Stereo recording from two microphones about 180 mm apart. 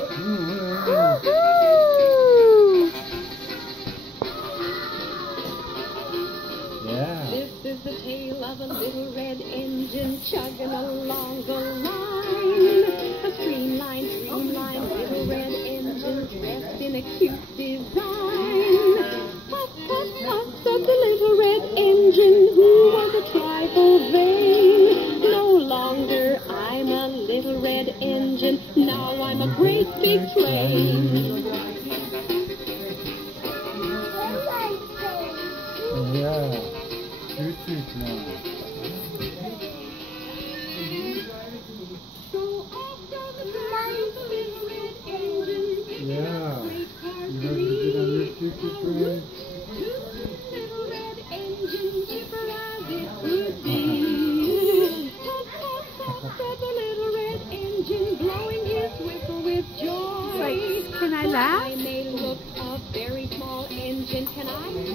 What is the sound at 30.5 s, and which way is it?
Music, 15° right (ahead or behind).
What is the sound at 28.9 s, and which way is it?
Music, 25° left (ahead or behind).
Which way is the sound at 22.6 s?
25° left (ahead or behind).